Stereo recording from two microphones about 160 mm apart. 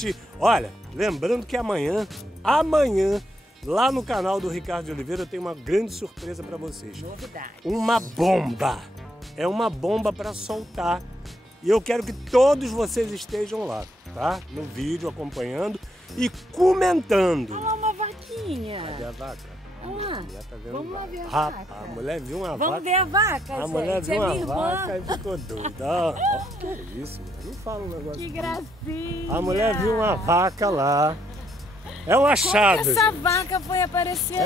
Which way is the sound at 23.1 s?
20° right (ahead or behind).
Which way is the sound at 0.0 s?
Centre (ahead or behind).